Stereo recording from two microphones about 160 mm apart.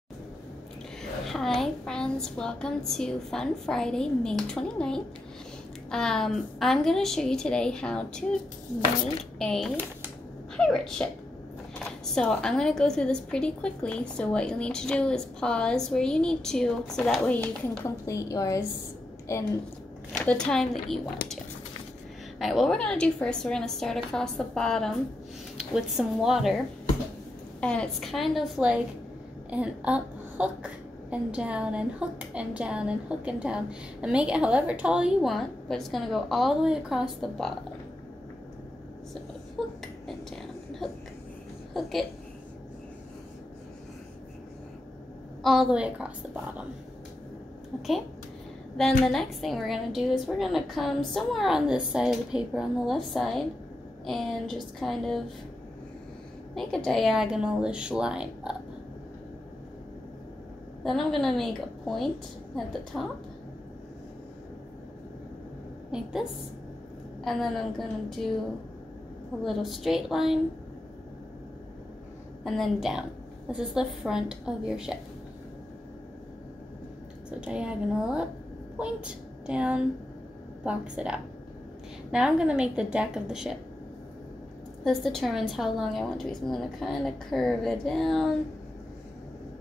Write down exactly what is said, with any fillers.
Hi friends, welcome to Fun Friday, May twenty-ninth. Um, I'm going to show you today how to make a pirate ship. So I'm going to go through this pretty quickly, so what you'll need to do is pause where you need to, so that way you can complete yours in the time that you want to. Alright, what we're going to do first, we're going to start across the bottom with some water, and it's kind of like an up hook and down and hook and down and hook and down, and make it however tall you want, but it's going to go all the way across the bottom. So hook and down and hook, hook it all the way across the bottom. Okay, then the next thing we're going to do is we're going to come somewhere on this side of the paper, on the left side, and just kind of make a diagonal-ish line up. Then I'm going to make a point at the top, like this, and then I'm going to do a little straight line, and then down. This is the front of your ship. So diagonal up, point, down, box it out. Now I'm going to make the deck of the ship. This determines how long I want to be, so I'm going to kind of curve it down,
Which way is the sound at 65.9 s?
5° right (ahead or behind).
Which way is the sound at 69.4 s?
Centre (ahead or behind).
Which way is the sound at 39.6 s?
5° left (ahead or behind).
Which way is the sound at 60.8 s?
Centre (ahead or behind).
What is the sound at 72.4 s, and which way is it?
A woman's voice, centre (ahead or behind).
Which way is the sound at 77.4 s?
5° right (ahead or behind).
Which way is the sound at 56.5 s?
5° left (ahead or behind).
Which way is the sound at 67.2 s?
Centre (ahead or behind).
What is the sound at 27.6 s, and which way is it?
A woman's voice, 5° left (ahead or behind).